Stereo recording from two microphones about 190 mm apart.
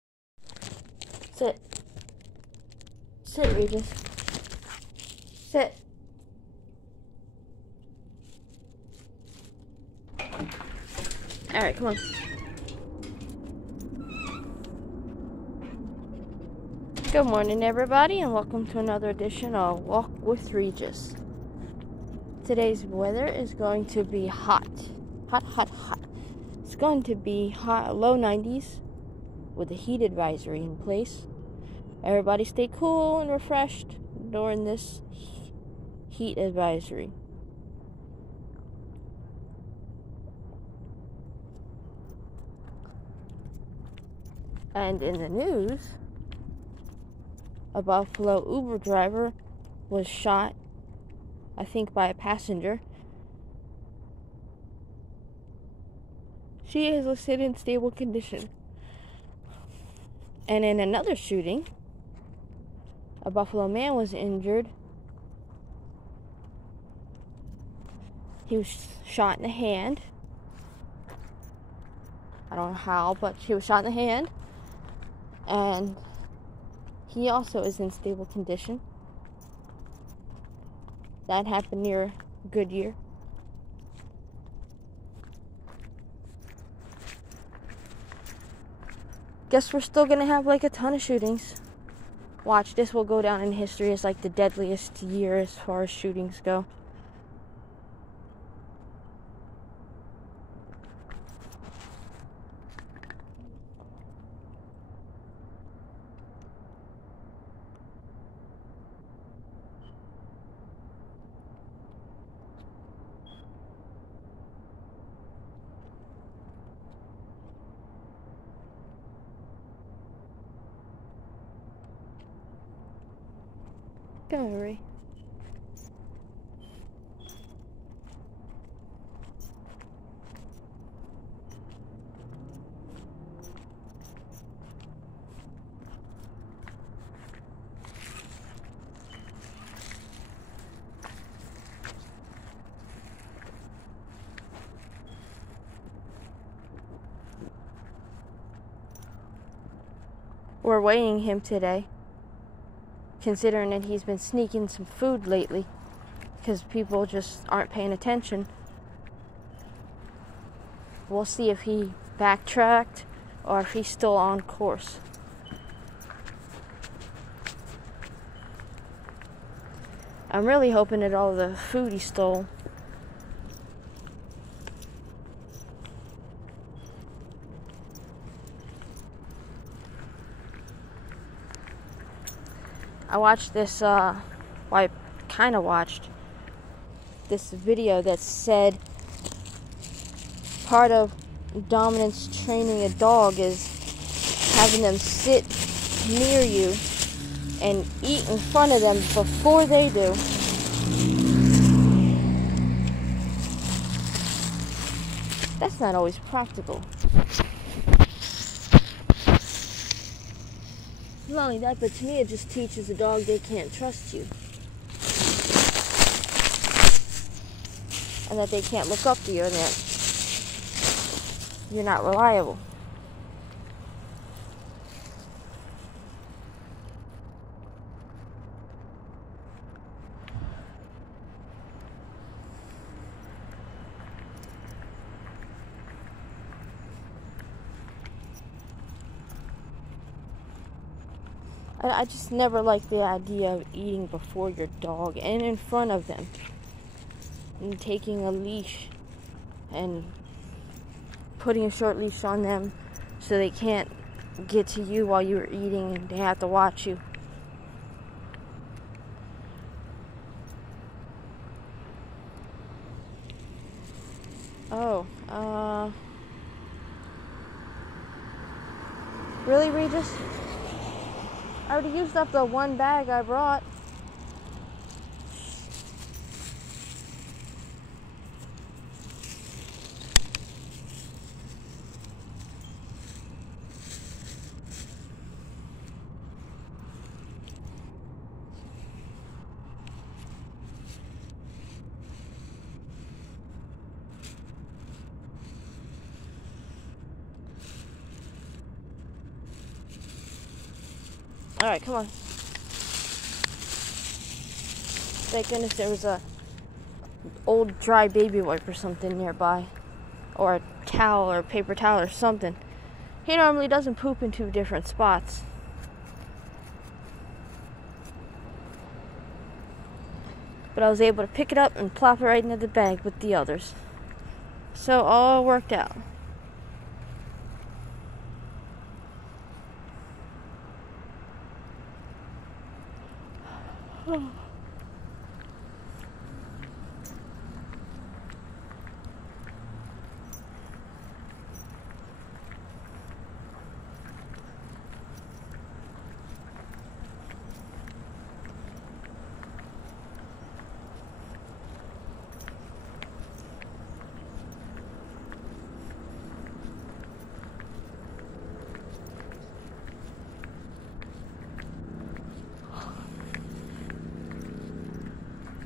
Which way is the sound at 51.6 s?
30° right (ahead or behind).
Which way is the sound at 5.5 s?
5° left (ahead or behind).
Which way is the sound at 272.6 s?
15° left (ahead or behind).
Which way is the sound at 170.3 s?
40° right (ahead or behind).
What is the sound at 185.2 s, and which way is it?
Speech, 30° right (ahead or behind).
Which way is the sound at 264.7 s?
5° left (ahead or behind).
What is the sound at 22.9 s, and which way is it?
Speech, 20° right (ahead or behind).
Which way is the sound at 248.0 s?
25° right (ahead or behind).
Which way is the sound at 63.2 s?
30° right (ahead or behind).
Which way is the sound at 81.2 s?
25° right (ahead or behind).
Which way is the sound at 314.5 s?
35° right (ahead or behind).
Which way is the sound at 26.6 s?
35° right (ahead or behind).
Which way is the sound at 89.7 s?
25° right (ahead or behind).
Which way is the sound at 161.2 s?
25° right (ahead or behind).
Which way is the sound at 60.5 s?
40° right (ahead or behind).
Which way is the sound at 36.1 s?
30° right (ahead or behind).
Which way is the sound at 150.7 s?
30° right (ahead or behind).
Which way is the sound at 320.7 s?
35° right (ahead or behind).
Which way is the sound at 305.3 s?
25° right (ahead or behind).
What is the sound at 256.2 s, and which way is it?
Speech, 25° right (ahead or behind).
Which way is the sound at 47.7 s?
20° right (ahead or behind).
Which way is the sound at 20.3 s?
20° right (ahead or behind).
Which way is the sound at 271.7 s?
35° left (ahead or behind).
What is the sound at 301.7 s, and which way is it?
Speech, 5° right (ahead or behind).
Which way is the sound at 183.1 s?
25° right (ahead or behind).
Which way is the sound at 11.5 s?
10° right (ahead or behind).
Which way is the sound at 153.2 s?
25° right (ahead or behind).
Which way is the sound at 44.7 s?
10° right (ahead or behind).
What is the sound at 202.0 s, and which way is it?
Vehicle, 45° left (ahead or behind).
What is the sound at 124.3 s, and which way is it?
Speech, 50° right (ahead or behind).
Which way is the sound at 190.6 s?
Centre (ahead or behind).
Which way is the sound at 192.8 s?
10° left (ahead or behind).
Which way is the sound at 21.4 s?
Centre (ahead or behind).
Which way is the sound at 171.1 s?
30° right (ahead or behind).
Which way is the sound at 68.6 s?
35° right (ahead or behind).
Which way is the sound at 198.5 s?
15° right (ahead or behind).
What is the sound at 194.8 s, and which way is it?
Speech, 15° left (ahead or behind).